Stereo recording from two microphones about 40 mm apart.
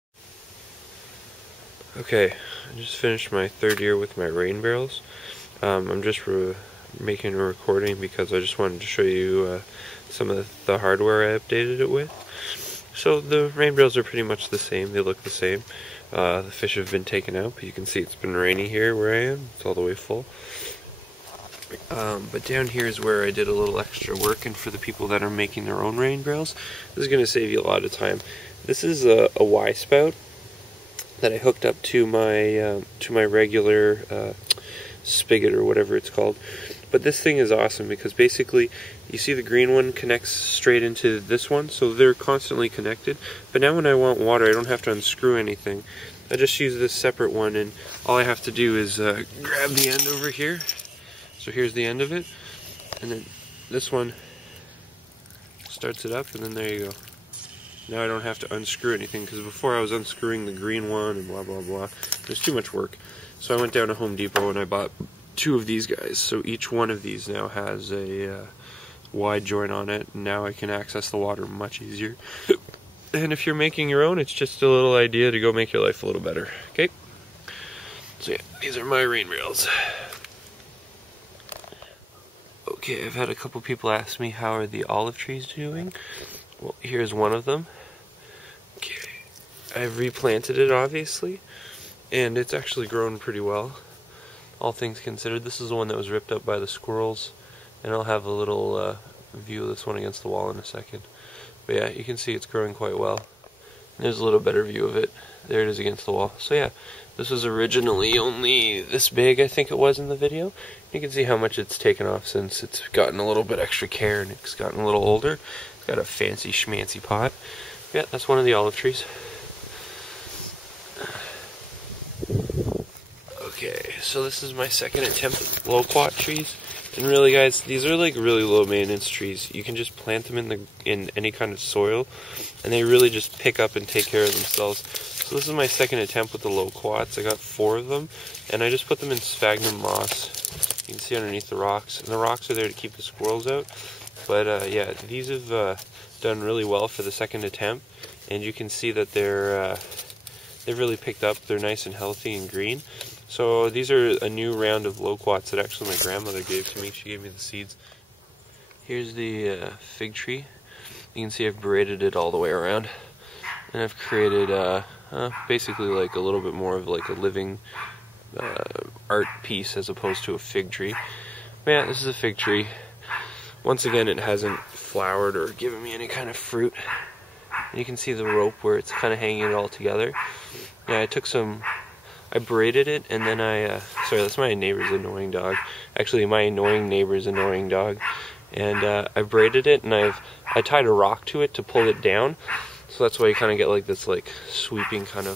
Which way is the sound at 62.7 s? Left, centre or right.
Left.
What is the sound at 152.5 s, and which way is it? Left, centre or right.
Speech, centre.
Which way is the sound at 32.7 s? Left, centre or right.
Centre.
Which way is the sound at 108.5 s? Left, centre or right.
Left.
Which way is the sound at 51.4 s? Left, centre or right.
Centre.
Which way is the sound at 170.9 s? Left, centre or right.
Left.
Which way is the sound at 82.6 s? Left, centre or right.
Centre.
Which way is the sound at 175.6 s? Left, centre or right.
Left.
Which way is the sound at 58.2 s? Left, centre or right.
Centre.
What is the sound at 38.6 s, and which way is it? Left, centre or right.
Speech, centre.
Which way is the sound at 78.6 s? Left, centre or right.
Centre.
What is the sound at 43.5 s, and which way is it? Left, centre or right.
Speech, centre.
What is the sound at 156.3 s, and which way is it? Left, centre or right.
Speech, centre.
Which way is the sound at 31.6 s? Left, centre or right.
Centre.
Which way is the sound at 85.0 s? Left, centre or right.
Centre.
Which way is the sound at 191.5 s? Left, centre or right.
Left.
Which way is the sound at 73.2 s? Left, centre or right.
Centre.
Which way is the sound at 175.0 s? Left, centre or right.
Centre.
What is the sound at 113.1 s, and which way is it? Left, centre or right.
Speech, centre.